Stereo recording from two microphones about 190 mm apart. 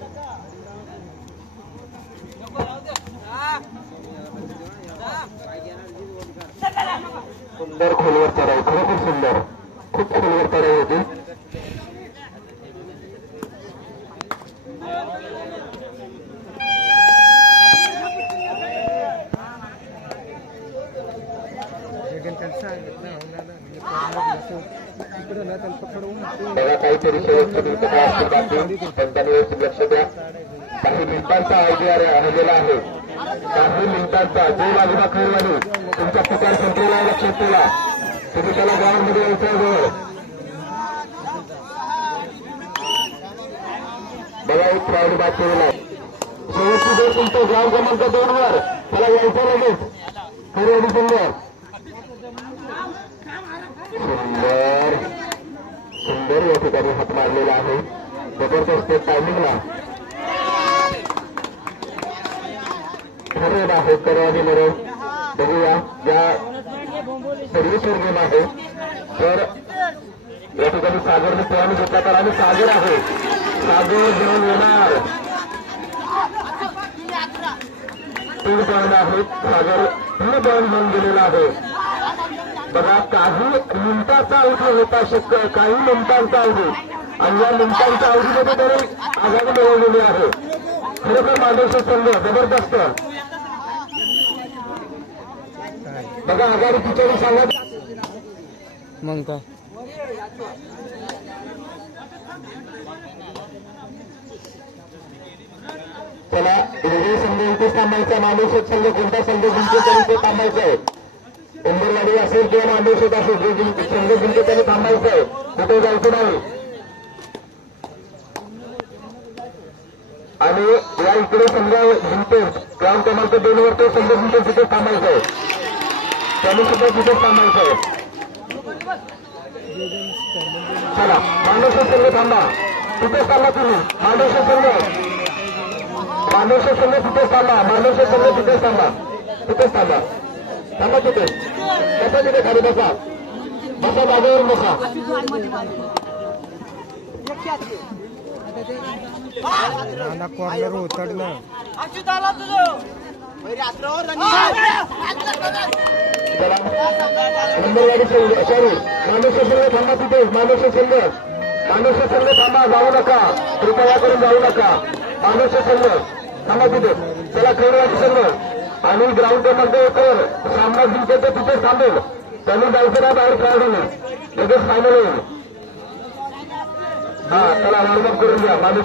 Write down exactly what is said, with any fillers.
सुंदर खोलवर चढाई, खरोखर सुंदर, खूप खोलवर चढाई होती. काहीतरी त्यांनी लक्ष द्या. काही मिनिटांचा आयडिया राहिलेला आहे. काही मिनिटांचा जो बाजूला खेळवानी तुमचा प्रकार संपलेला लक्षात ठेवा. तुम्ही त्याला ग्राउंडमध्ये यायचा जवळ बघा. एक प्राईड बाद केलेला आहे. शेवटची जर तुमचं ग्राउंड क्रमांक दोन वर त्याला यायचं लगेच. खरी आणि सुंदर सुंदर सुंदर या ठिकाणी हात मारलेला आहे. जबरदस्त टायमिंगला ठरवलं आहे. करवानी मध्ये बघूया या सर्व्हिसवर गेम आहे. तर या ठिकाणी सागरने पॉईंट घेतला तर आणि सागर आहे. सागर घेऊन येणार. तीन पॉईंट आहेत. सागर तीन पॉईंट घेऊन गेलेला आहे. बघा काही मिनिटाचा अवधी होता शक्य. काही मिनिटांचा अवधी आणि या मिनिटांच्या अवधीमध्ये तरी आघाडी मिळवलेली आहे. खरोखर मार्गदर्शक संघ जबरदस्त. बघा आघाडी तिच्यावर सांगत मग का चला वेगळे संघ इथेच थांबायचा. मार्गदर्शक संघ कोणता संघ जिंकतो तरी ते थांबायचं आहे. उंबरवाडी असेल किंवा मार्गदर्शक असेल जे संघ जिंकतो त्याने थांबायचं आहे. कुठे जायचं नाही. आणि या इकडे संघ जिंकतो ग्राउंड क्रमांक दोन वर तो संघ जिंकतो तिथे थांबायचं आहे. त्यांनी सुद्धा तिथेच थांबायचं आहे. चला मार्गदर्शक संघ थांबा. तिथेच थांबा तुम्ही. मार्गदर्शक संघ मार्गदर्शक संघ तिथेच थांबा. मार्गदर्शक संघ तिथेच थांबा. तिथेच थांबा. थांबा तिथे. बसा तिथे खाली बसा. बसा जागेवर बसा. कॉर्नर उतरलं. उंबरवाडी संघ सॉरी मार्गदर्शक संघ थांबा तिथे. मार्गदर्शक संघ मार्गदर्शक संघ थांबा. जाऊ नका. कृपया करून जाऊ नका. मार्गदर्शक संघ थांबा तिथे. चला खेळवाडी संघ आणि ग्राउंड क्रमांक एकवर सामना जिंकतो तिथेच थांबेल. त्यांनी जायचं ना बाहेर खेळाडूने लगेच फायनल होईल. हा चला वॉर्मअप करून घ्या.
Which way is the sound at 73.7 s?
75° left (ahead or behind).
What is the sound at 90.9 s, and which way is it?
Speech, 75° left (ahead or behind).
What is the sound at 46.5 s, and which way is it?
Music, 40° left (ahead or behind).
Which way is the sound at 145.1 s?
15° left (ahead or behind).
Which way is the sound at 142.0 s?
50° left (ahead or behind).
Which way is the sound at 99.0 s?
20° left (ahead or behind).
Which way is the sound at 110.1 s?
45° left (ahead or behind).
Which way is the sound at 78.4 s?
75° left (ahead or behind).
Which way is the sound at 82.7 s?
80° left.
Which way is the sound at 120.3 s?
60° left (ahead or behind).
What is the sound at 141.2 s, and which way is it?
Chatter, 25° left (ahead or behind).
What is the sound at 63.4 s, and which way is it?
Speech, 50° left (ahead or behind).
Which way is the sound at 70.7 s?
65° left (ahead or behind).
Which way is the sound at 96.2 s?
65° left (ahead or behind).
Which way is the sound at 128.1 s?
45° left (ahead or behind).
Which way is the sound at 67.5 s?
55° left (ahead or behind).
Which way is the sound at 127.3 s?
45° left (ahead or behind).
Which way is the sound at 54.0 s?
40° left (ahead or behind).